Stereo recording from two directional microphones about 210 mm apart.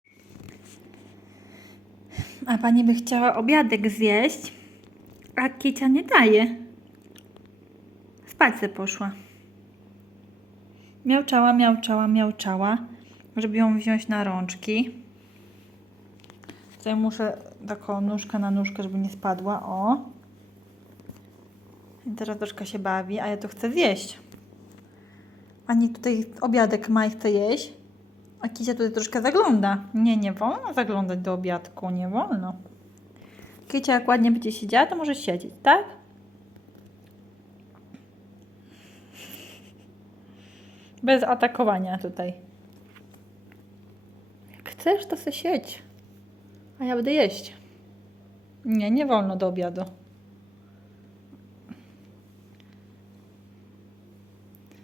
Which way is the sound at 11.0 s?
35° right (ahead or behind).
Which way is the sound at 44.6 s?
5° right (ahead or behind).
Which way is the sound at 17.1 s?
10° left (ahead or behind).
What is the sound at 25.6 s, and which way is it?
A woman's voice, 20° left (ahead or behind).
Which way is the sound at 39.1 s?
Centre (ahead or behind).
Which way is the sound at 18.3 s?
10° right (ahead or behind).